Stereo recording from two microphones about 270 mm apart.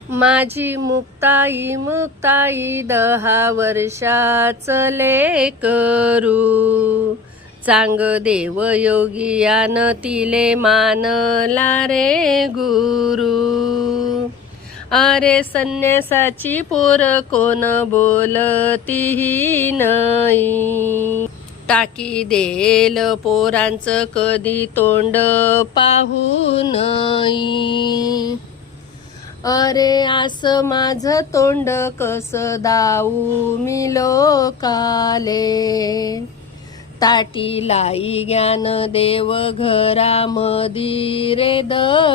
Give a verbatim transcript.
माझी मुक्ताई मुक्ताई दहा वर्षाच लेकरू, चांग देव योगियान तिले मानला रे गुरु. अरे संन्यासाची पोर कोण बोलतीही नाही, टाकी देल पोरांचं कधी तोंड पाहू नाही. अरे आस माझं तोंड कस दाऊ मी लोकाले, ताटी लाई ज्ञान देव घरामधी रे द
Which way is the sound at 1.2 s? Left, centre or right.
Centre.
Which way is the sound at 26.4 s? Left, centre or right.
Left.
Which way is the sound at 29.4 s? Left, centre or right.
Centre.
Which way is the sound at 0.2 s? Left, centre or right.
Centre.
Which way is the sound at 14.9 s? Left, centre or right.
Centre.